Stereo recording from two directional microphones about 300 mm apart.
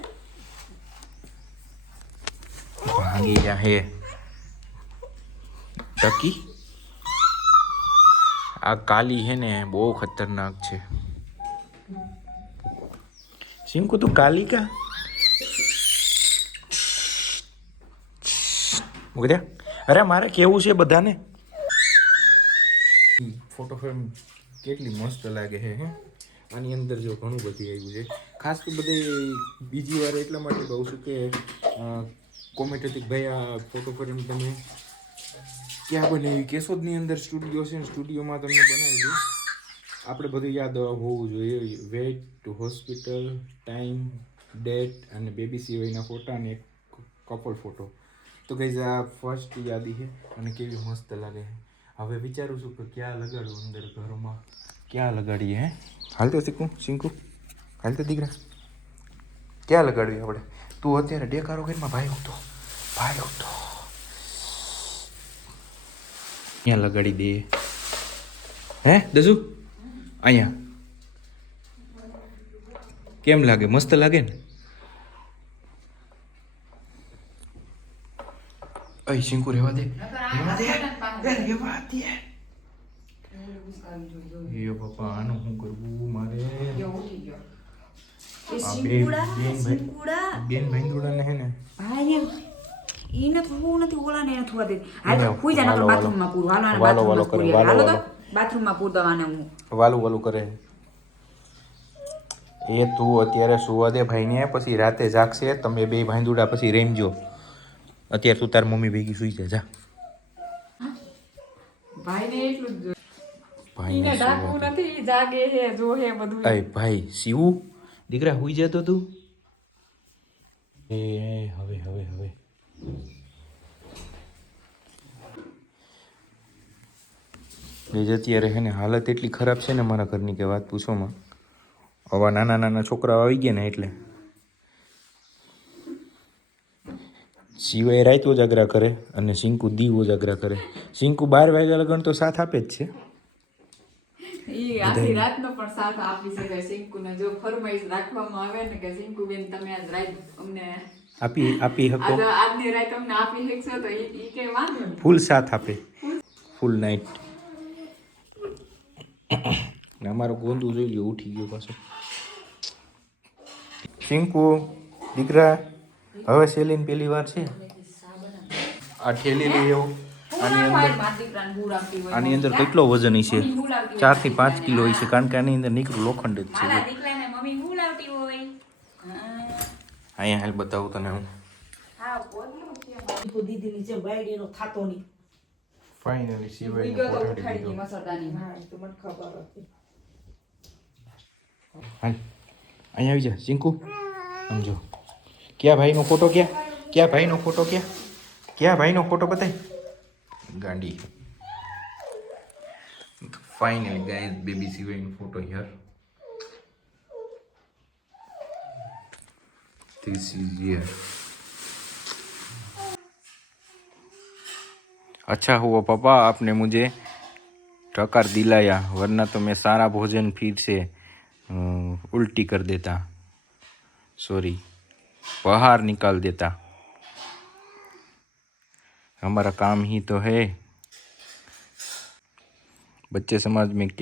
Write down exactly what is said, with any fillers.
भागी जाए टकी आ काली है ने बहुत खतरनाक है। चिंकू तू काली का अरे मारे केवू छे बधाने फोटो फ्रेम केटली मस्त लागे है आनी अंदर जो घणुं बधी आव्युं छे। खास तो बधे बीजी वार एटला माटे कहूं छुं के कॉमेंट हती भाई आ फोटो फ्रेम तमे क्या बनावी केशोदनी अंदर स्टूडियो छे स्टूडियोमां तमने बनावी दो આપણે બધું યાદ હોવું જોઈએ વેટ હોસ્પિટલ ટાઈમ ડેટ અને બેબી સિવાયના ફોટા અને એક કપલ ફોટો તો ગાઈઝ આ ફર્સ્ટ યાદી છે અને કેવી મસ્ત લાગે છે। હવે વિચારું છું કે ક્યાં લગાડું અંદર ઘરમાં ક્યાં લગાડીએ હે હાલ તો શીખું શીખું હાલ તો દીકરા ક્યાં લગાડવી આપણે તું અત્યારે ડેકારો ઘરમાં ભાઈ ઉઠો ભાઈ ઉઠો ક્યાં લગાડી દે હે દસુ અહીંયા કેમ લાગે મસ્ત લાગે ને અય શિંકુ રહેવા દે રહેવા દે રહેવા દે યો બાપા આનું શું કરવું મારે સિંકુડા સિંકુડા બેન ભાઈંદુડા ને હે ને ભાઈ ઈને હું નથી ઓલા ને થવા દે હાલ કોઈ જાના તો બાથરૂમ માં પૂર હાલો વાલો વાલો કરે વાલો તો બાથરૂમ માં પૂર દવાને હું વાલું વાલું કરે એ તું અત્યારે સુવા દે ભાઈને પછી રાતે જાગશે તમે બે ભાઈંદુડા પછી રેમજો અત્યારે તું તાર મમ્મી ભેગી સુઈ જા જા ભાઈને એટલું જ ભાઈને ડાકું નથી જાગે છે જો હે બધું એ ભાઈ શિવુ દીકરા હુઈ જતો તું એ હવે હવે હવે બીજ અત્યારે હે ને હાલત એટલી ખરાબ છે ને મારા ઘરની કે વાત પૂછોમાં આવા નાના નાના છોકરાઓ આવી ગયા ને એટલે સિવાય રાત ઉજાગરા કરે અને શિંકુ દી ઉજાગરા કરે શિંકુ બાર વાગ્યા લગન તો સાથ આપે જ છે ઈ આખી રાતનો પણ સાથ આપી શકે શિંકુને જો ફરમાઈશ રાખવામાં આવે ને કે શિંકુ બેન તમે આજ રાત અમને આપી આપી હકો આજની રાત અમને આપી શકશો તો ઈ કે વાંધો ફૂલ સાથ આપે ફૂલ નાઈટ અમારો ગોંદુ જોઈ લ્યો ઉઠી ગયો પાછો શિંકુ દીકરા હવે સેલીન પેલી વાર છે આ ઠેલી લઈ આવો આની અંદર આની અંદર કેટલો વજન હશે ચાર થી પાંચ કિલો હશે કારણ કે આની અંદર નીકળું લોખંડ જ છે અહીંયા હાલ બતાવું તને હું દીદી નીચે બાયડીનો થાતો નહીં ફાઇનલી સિવાય નો ઉઠાડી ગઈ મસરદાની હા તો મને ખબર હતી હાલ અહીંયા આવી જા શિંકુ સમજો ક્યાં ભાઈનો ફોટો ક્યાં ક્યાં ભાઈનો ફોટો ક્યાં ક્યાં ભાઈનો ફોટો બતાય ગાંડી ફાઇનલી ગાઈઝ બેબી સિવાયનો photo here this is here अच्छा हुआ पापा आपने मुझे ठकार दिलाया वरना तो मैं सारा भोजन फिर से उल्टी कर देता सॉरी बाहर निकाल देता हमारा काम ही तो है बच्चे समाज में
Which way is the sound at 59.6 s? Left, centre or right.
Centre.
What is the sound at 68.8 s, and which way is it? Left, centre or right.
Speech, left.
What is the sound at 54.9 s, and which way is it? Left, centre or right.
Speech, right.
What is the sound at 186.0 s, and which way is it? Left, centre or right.
Speech, centre.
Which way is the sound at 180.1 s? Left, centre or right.
Centre.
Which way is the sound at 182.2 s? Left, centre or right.
Centre.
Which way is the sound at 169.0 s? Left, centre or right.
Centre.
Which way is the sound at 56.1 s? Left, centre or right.
Centre.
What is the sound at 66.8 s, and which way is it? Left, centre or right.
Speech, left.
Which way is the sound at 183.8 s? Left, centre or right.
Centre.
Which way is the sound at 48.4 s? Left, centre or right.
Centre.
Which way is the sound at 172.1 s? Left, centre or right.
Centre.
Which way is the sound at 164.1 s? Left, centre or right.
Centre.